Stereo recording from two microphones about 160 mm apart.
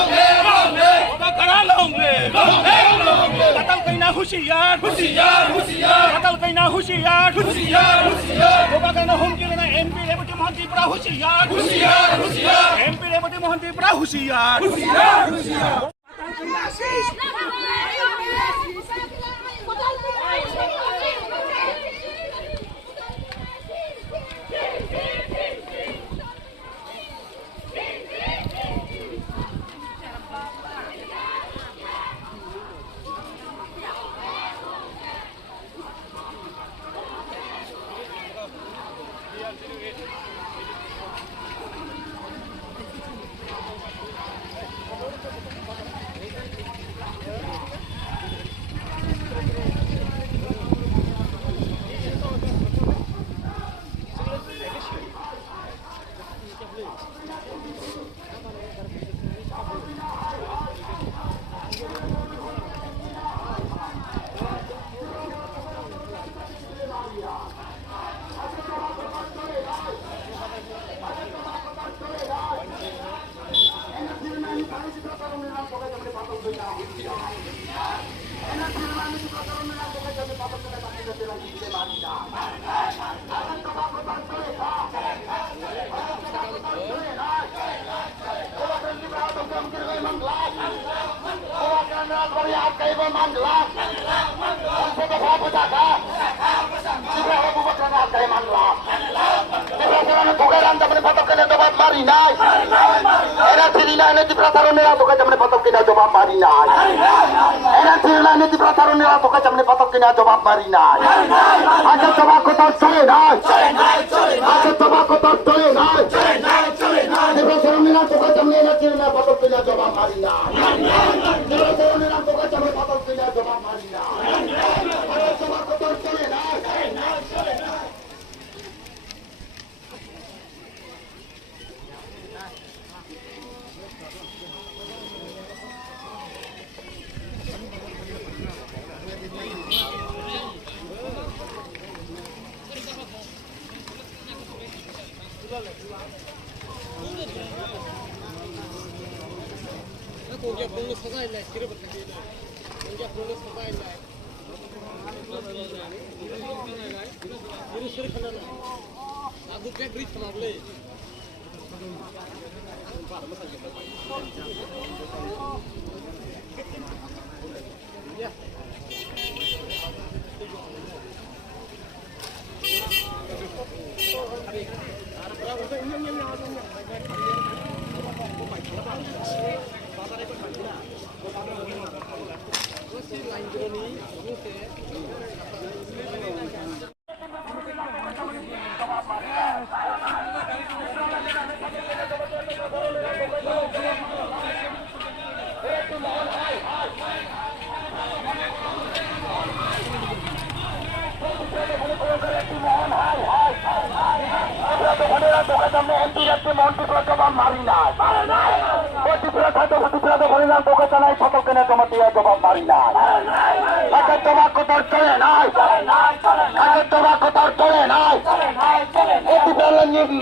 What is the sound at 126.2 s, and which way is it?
Crowd, 35° left (ahead or behind).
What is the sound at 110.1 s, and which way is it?
Battle cry, 15° right (ahead or behind).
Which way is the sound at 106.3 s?
20° right (ahead or behind).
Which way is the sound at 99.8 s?
40° right (ahead or behind).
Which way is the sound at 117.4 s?
35° left (ahead or behind).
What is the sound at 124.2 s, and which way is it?
Battle cry, 45° left (ahead or behind).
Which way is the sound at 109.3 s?
10° right (ahead or behind).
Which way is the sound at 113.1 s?
5° left (ahead or behind).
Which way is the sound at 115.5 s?
25° left (ahead or behind).